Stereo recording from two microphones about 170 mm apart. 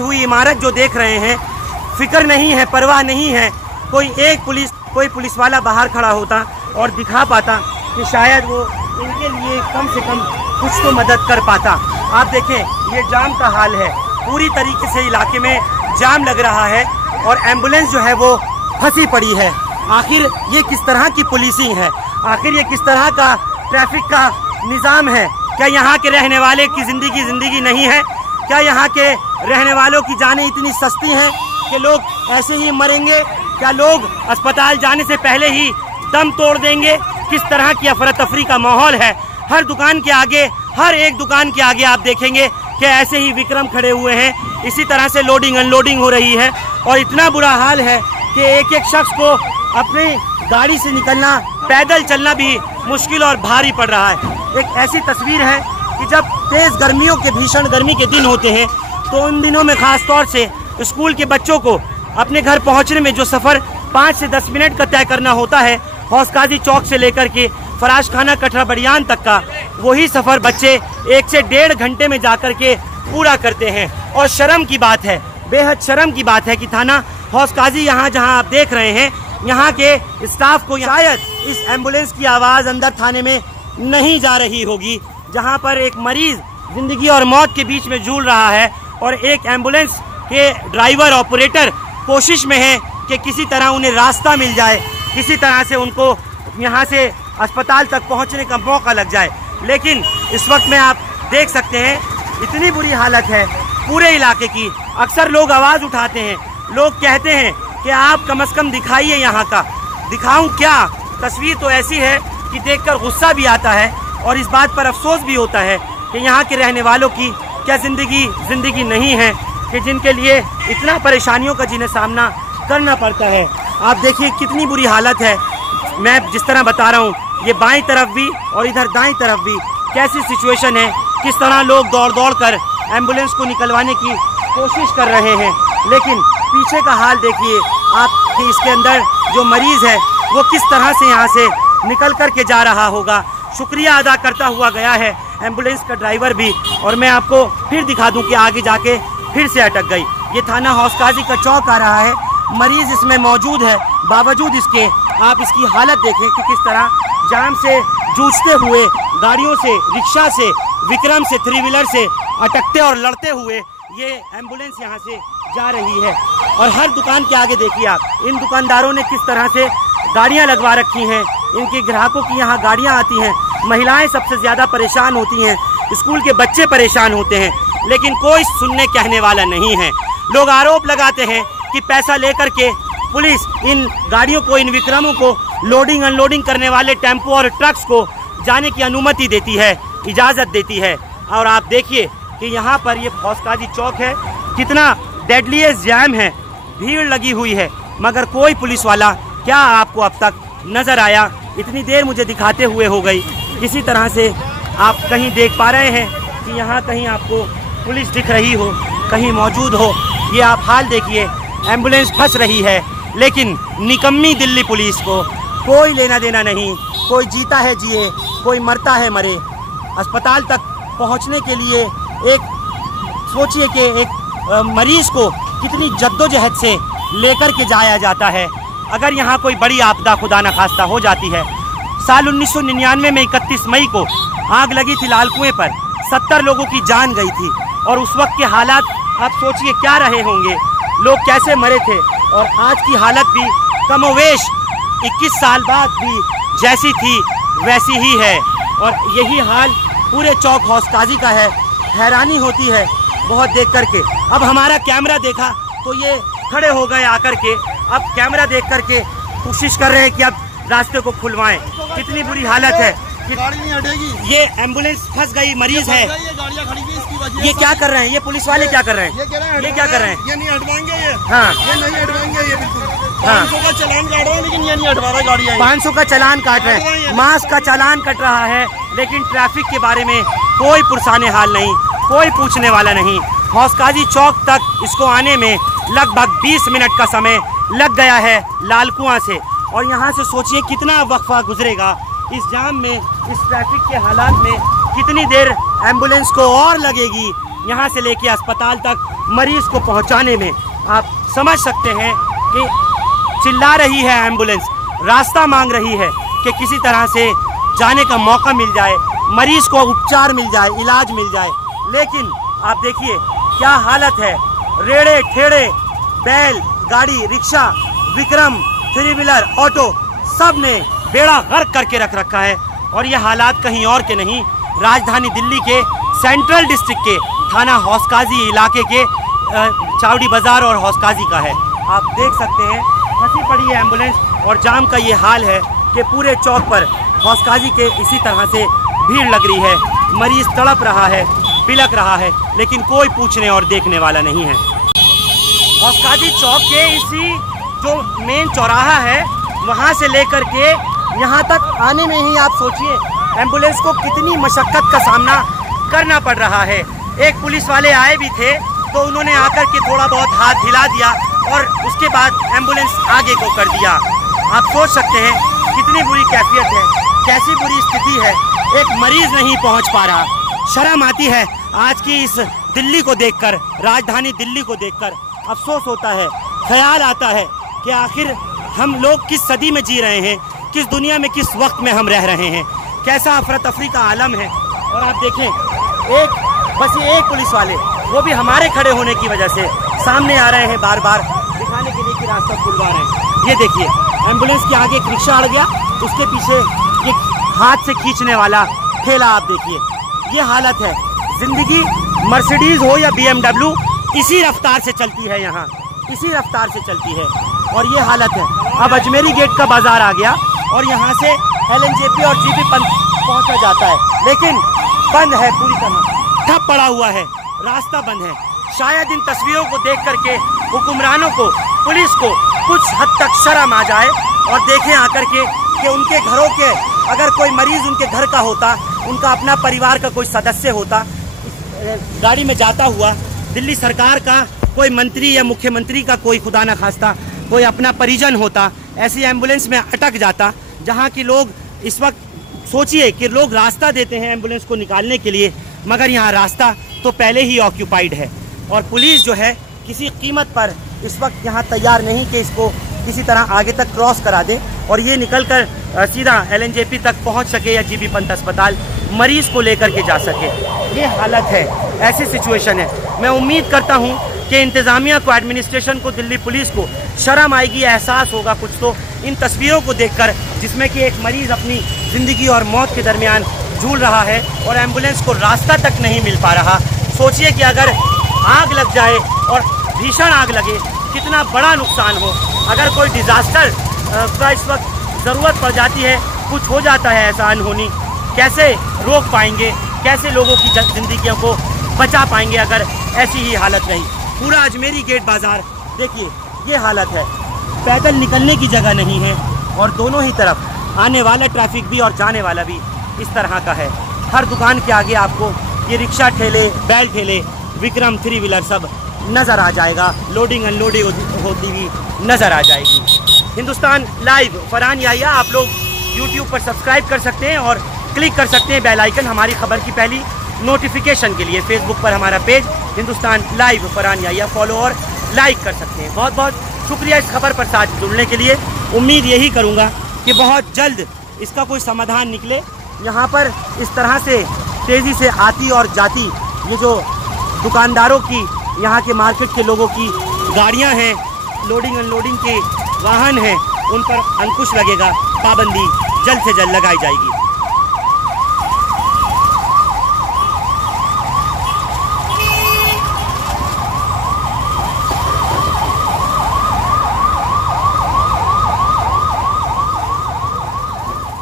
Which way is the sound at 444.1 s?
45° right (ahead or behind).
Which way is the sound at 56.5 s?
20° left (ahead or behind).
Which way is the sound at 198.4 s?
Centre (ahead or behind).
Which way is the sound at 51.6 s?
5° right (ahead or behind).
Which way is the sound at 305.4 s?
15° right (ahead or behind).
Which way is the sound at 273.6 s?
55° right (ahead or behind).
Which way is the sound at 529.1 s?
45° right (ahead or behind).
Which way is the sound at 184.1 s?
15° right (ahead or behind).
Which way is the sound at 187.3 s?
5° left (ahead or behind).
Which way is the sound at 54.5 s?
15° left (ahead or behind).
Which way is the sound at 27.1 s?
Centre (ahead or behind).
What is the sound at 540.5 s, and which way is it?
Emergency vehicle, 50° right (ahead or behind).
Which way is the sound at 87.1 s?
10° left (ahead or behind).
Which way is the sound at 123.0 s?
40° right (ahead or behind).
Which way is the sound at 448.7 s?
85° right.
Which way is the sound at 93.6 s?
Centre (ahead or behind).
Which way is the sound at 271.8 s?
55° right (ahead or behind).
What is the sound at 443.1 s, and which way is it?
Speech, 65° right (ahead or behind).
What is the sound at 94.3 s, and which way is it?
Speech, 15° right (ahead or behind).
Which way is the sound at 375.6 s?
25° left (ahead or behind).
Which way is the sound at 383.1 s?
70° left (ahead or behind).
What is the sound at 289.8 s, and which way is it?
Speech, 20° left (ahead or behind).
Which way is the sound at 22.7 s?
20° right (ahead or behind).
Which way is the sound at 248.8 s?
40° left (ahead or behind).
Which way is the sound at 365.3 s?
15° right (ahead or behind).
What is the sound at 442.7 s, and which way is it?
Speech, 45° right (ahead or behind).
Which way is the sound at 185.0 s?
35° right (ahead or behind).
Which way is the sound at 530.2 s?
70° right (ahead or behind).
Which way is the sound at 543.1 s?
75° right (ahead or behind).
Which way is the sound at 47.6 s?
15° left (ahead or behind).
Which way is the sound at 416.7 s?
45° right (ahead or behind).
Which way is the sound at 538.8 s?
15° right (ahead or behind).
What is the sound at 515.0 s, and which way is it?
Speech, 10° right (ahead or behind).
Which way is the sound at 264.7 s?
60° right (ahead or behind).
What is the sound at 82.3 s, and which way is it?
Speech, 5° left (ahead or behind).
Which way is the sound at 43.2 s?
15° left (ahead or behind).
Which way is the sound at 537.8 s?
15° right (ahead or behind).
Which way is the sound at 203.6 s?
10° left (ahead or behind).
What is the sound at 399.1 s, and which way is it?
Speech, 25° right (ahead or behind).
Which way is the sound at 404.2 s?
50° right (ahead or behind).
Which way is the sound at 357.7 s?
5° right (ahead or behind).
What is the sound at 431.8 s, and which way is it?
A man's voice, 25° right (ahead or behind).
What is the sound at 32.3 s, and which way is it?
Speech, 25° left (ahead or behind).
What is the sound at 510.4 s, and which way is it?
Speech, 45° left (ahead or behind).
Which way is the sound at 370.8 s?
60° left (ahead or behind).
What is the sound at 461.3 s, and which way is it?
Speech, 15° left (ahead or behind).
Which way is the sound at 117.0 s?
5° right (ahead or behind).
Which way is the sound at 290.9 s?
40° left (ahead or behind).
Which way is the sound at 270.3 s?
65° right (ahead or behind).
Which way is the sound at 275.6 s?
25° right (ahead or behind).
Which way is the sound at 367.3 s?
25° left (ahead or behind).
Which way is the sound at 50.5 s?
30° right (ahead or behind).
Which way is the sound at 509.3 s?
20° left (ahead or behind).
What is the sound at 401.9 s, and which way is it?
Speech, 10° left (ahead or behind).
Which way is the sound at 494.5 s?
65° left (ahead or behind).